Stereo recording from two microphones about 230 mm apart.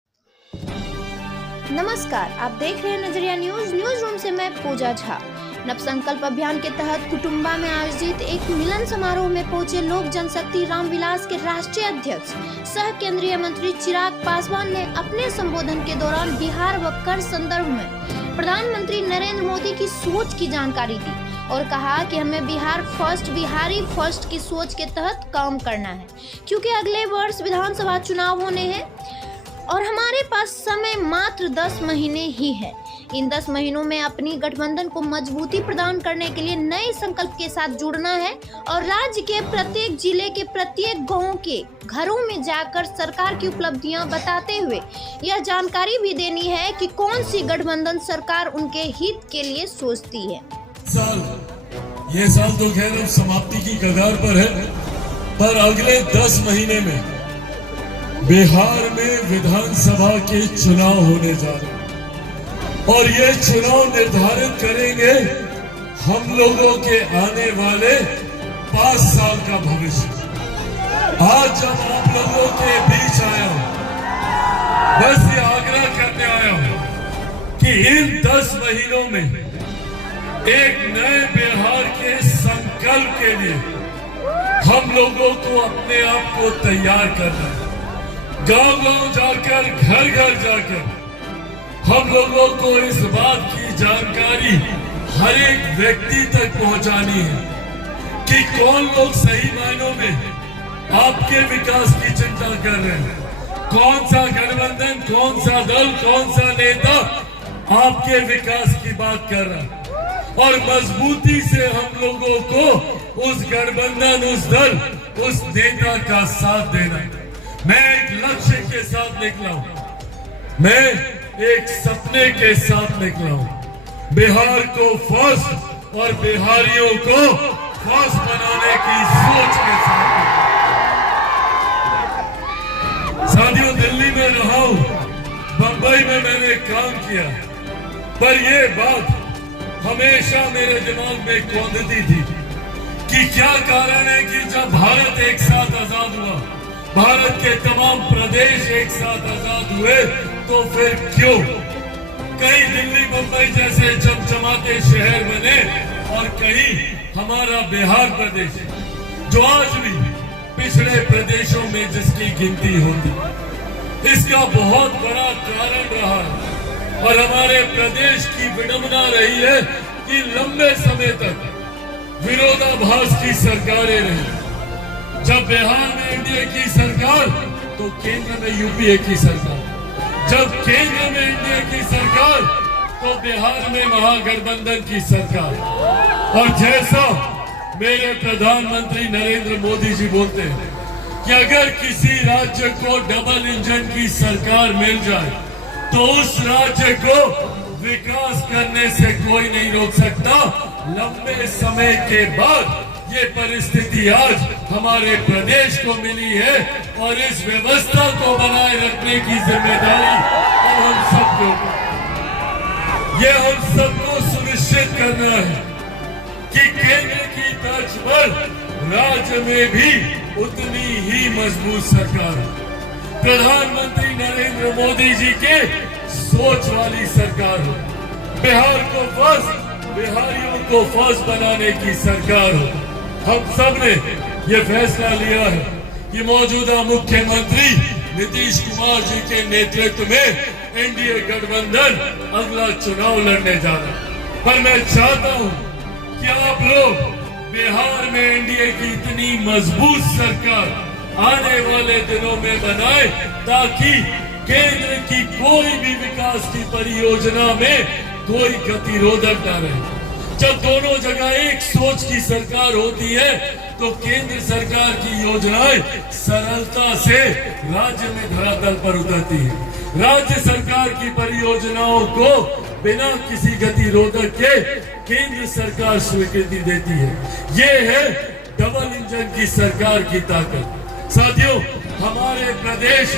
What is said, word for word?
नमस्कार, आप देख रहे हैं नजरिया न्यूज न्यूज रूम से मैं पूजा झा। नवसंकल्प अभियान के तहत कुटुंबा में आयोजित एक मिलन समारोह में पहुंचे लोक जनशक्ति रामविलास के राष्ट्रीय अध्यक्ष सह केंद्रीय मंत्री चिराग पासवान ने अपने संबोधन के दौरान बिहार व कर संदर्भ में प्रधानमंत्री नरेंद्र मोदी की सोच की जानकारी दी और कहा कि हमें बिहार फर्स्ट बिहारी फर्स्ट की सोच के तहत काम करना है, क्योंकि अगले वर्ष विधानसभा चुनाव होने हैं और हमारे पास समय मात्र दस महीने ही है। इन दस महीनों में अपनी गठबंधन को मजबूती प्रदान करने के लिए नए संकल्प के साथ जुड़ना है और राज्य के प्रत्येक जिले के प्रत्येक गांव के घरों में जाकर सरकार की उपलब्धियां बताते हुए यह जानकारी भी देनी है कि कौन सी गठबंधन सरकार उनके हित के लिए सोचती है। साल ये साल तो खैर अब समाप्ति की कगार पर है, पर अगले दस महीने में बिहार में विधानसभा के चुनाव होने जा रहे हैं और ये चुनाव निर्धारित करेंगे हम लोगों के आने वाले पांच साल का भविष्य। आज जब आप लोगों के बीच आया हूं, बस ये आग्रह करने आया हूं कि इन दस महीनों में एक नए बिहार के संकल्प के लिए हम लोगों को अपने आप को तैयार करना है। गांव गांव जाकर, घर घर जाकर हम लोगों को इस बात की जानकारी हर एक व्यक्ति तक पहुंचानी है कि कौन लोग सही मायनों में आपके विकास की चिंता कर रहे हैं, कौन सा गठबंधन, कौन सा दल, कौन सा नेता आपके विकास की बात कर रहा है और मजबूती से हम लोगों को उस गठबंधन, उस दल, उस नेता का साथ देना। मैं एक लक्ष्य के साथ निकला हूं, मैं एक सपने के साथ निकला हूं, बिहार को फर्स्ट और बिहारियों को फर्स्ट बनाने की सोच के साथ। साथियों, दिल्ली में रहा हूं, बंबई में मैंने काम किया, पर यह बात हमेशा मेरे दिमाग में कौंधती थी कि क्या कारण है कि जब भारत एक साथ आजाद हुआ, भारत के तमाम प्रदेश एक साथ आजाद हुए, तो फिर क्यों कहीं दिल्ली मुंबई जैसे चमचमाते शहर बने और कहीं हमारा बिहार प्रदेश जो आज भी पिछड़े प्रदेशों में जिसकी गिनती होती, इसका बहुत बड़ा कारण रहा है और हमारे प्रदेश की विडंबना रही है कि लंबे समय तक विरोधाभास की सरकारें रही। जब बिहार में एनडीए की सरकार तो केंद्र में यूपीए की सरकार, जब केंद्र में एनडीए की सरकार तो बिहार में महागठबंधन की सरकार। और जैसा मेरे प्रधानमंत्री नरेंद्र मोदी जी बोलते हैं कि अगर किसी राज्य को डबल इंजन की सरकार मिल जाए तो उस राज्य को विकास करने से कोई नहीं रोक सकता। लंबे समय के बाद ये परिस्थिति आज हमारे प्रदेश को मिली है और इस व्यवस्था को बनाए रखने की जिम्मेदारी अब हम सबको, ये हम सबको सुनिश्चित करना है कि केंद्र की तर्ज पर राज्य में भी उतनी ही मजबूत सरकार, प्रधानमंत्री नरेंद्र मोदी जी के सोच वाली सरकार हो, बिहार को फर्स्ट, बिहारियों को फर्स्ट बनाने की सरकार हो। हम सब ने ये फैसला लिया है कि मौजूदा मुख्यमंत्री नीतीश कुमार जी के नेतृत्व में एनडीए गठबंधन अगला चुनाव लड़ने जा रहा है। पर मैं चाहता हूं कि आप लोग बिहार में एनडीए की इतनी मजबूत सरकार आने वाले दिनों में बनाए ताकि केंद्र की कोई भी विकास की परियोजना में कोई गतिरोधक न रहे। जब दोनों जगह एक सोच की सरकार होती है तो केंद्र सरकार की योजनाएं सरलता से राज्य में धरातल पर उतरती है, राज्य सरकार की परियोजनाओं को बिना किसी गतिरोधक के केंद्र सरकार स्वीकृति देती है। ये है डबल इंजन की सरकार की ताकत। साथियों, हमारे प्रदेश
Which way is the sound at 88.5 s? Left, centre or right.
Left.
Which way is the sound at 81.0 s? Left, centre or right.
Left.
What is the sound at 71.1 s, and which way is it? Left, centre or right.
A man's voice, left.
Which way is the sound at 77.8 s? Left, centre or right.
Left.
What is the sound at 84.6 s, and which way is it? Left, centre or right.
A man's voice, left.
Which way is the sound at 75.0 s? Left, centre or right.
Left.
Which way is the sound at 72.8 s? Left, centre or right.
Left.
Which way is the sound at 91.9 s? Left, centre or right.
Left.